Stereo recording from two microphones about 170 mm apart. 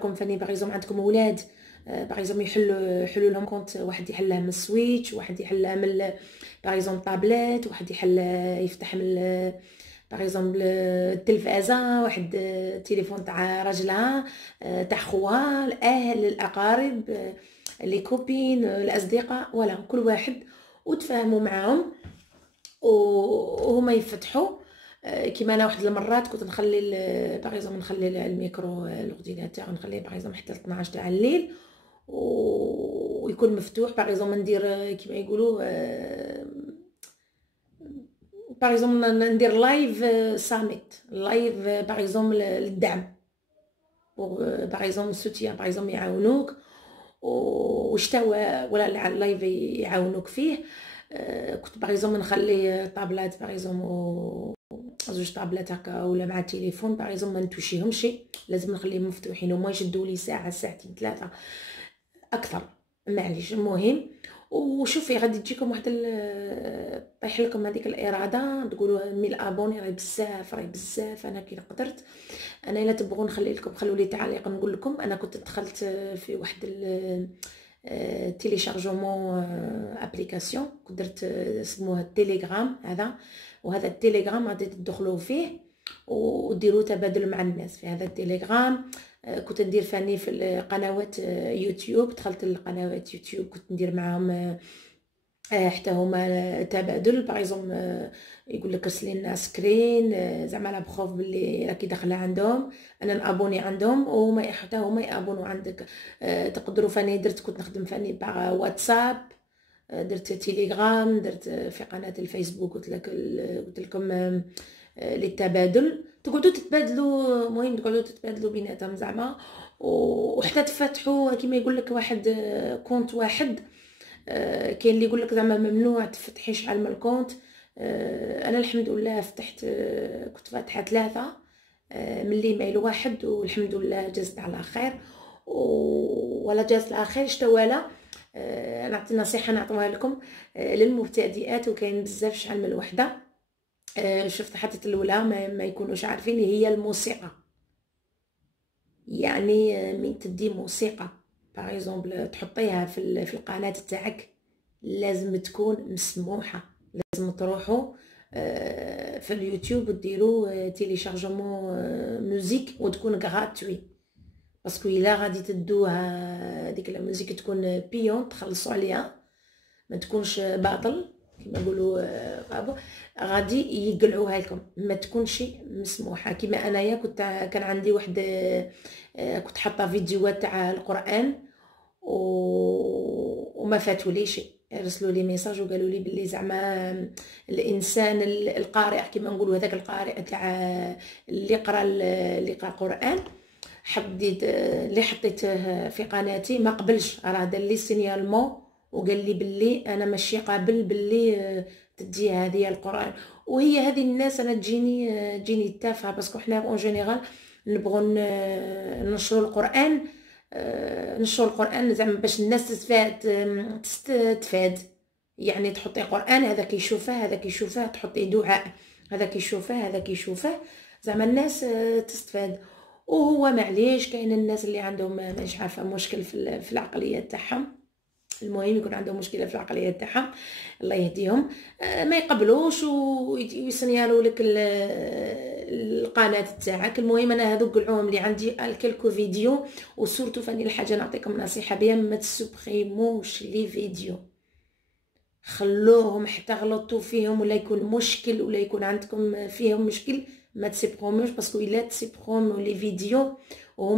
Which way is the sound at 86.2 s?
Centre (ahead or behind).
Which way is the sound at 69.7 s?
20° left (ahead or behind).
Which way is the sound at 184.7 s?
20° left (ahead or behind).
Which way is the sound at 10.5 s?
20° left (ahead or behind).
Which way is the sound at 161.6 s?
25° left (ahead or behind).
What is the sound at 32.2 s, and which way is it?
Dog, centre (ahead or behind).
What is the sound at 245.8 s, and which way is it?
Speech, 25° left (ahead or behind).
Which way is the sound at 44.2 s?
25° left (ahead or behind).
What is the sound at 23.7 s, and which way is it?
Speech, 20° left (ahead or behind).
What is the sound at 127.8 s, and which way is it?
Speech, 20° left (ahead or behind).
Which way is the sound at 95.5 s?
20° left (ahead or behind).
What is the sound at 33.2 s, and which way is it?
Speech, 25° left (ahead or behind).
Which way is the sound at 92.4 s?
20° left (ahead or behind).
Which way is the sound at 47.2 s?
30° left (ahead or behind).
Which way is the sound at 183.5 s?
25° left (ahead or behind).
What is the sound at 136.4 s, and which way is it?
Speech, 20° left (ahead or behind).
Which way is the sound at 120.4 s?
20° left (ahead or behind).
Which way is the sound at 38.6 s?
20° left (ahead or behind).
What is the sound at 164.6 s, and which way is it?
Speech, 20° left (ahead or behind).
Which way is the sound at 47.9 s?
20° left (ahead or behind).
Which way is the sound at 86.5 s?
20° left (ahead or behind).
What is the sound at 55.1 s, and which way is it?
Speech, 20° left (ahead or behind).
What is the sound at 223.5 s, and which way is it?
Speech, 15° left (ahead or behind).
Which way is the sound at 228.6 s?
20° left (ahead or behind).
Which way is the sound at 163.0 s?
20° left (ahead or behind).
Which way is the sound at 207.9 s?
20° left (ahead or behind).